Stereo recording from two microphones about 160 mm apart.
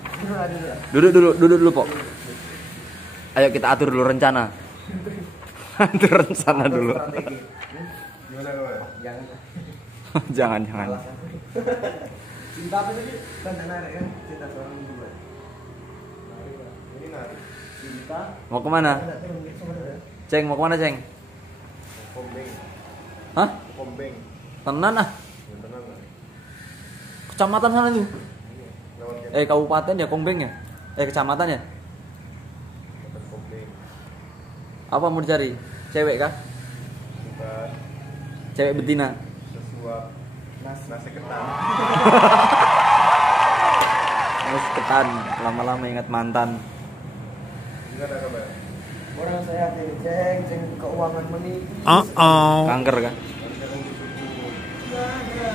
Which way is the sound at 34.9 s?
25° right (ahead or behind).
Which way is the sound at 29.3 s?
30° right (ahead or behind).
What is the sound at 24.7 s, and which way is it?
A man's voice, 25° right (ahead or behind).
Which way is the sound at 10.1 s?
15° right (ahead or behind).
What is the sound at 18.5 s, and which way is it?
A man's voice, 15° right (ahead or behind).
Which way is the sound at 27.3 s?
30° right (ahead or behind).